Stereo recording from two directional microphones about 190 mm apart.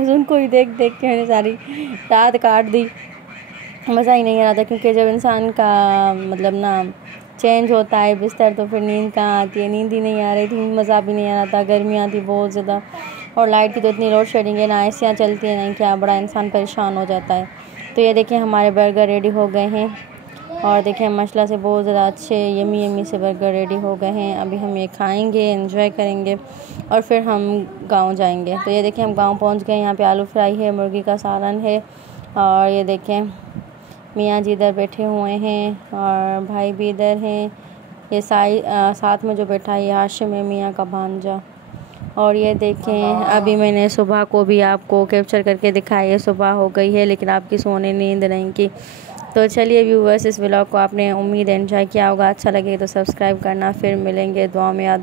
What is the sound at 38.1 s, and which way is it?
A woman's voice, 45° right (ahead or behind).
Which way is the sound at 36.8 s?
40° right (ahead or behind).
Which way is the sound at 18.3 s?
40° right (ahead or behind).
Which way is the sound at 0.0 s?
40° right (ahead or behind).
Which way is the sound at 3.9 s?
40° right (ahead or behind).